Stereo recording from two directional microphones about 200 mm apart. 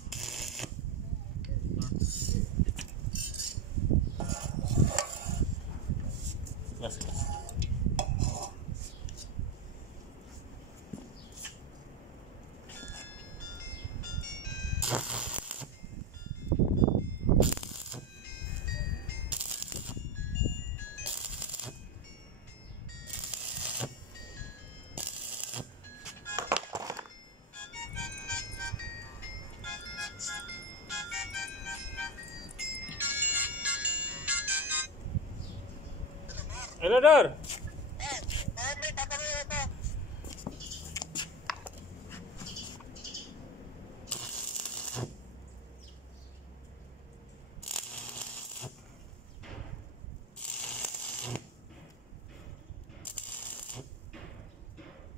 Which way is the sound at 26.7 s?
15° right (ahead or behind).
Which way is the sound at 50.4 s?
5° left (ahead or behind).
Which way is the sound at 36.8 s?
5° right (ahead or behind).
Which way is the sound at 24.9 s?
5° right (ahead or behind).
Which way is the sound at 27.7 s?
5° left (ahead or behind).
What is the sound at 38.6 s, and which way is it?
A man's voice, 5° left (ahead or behind).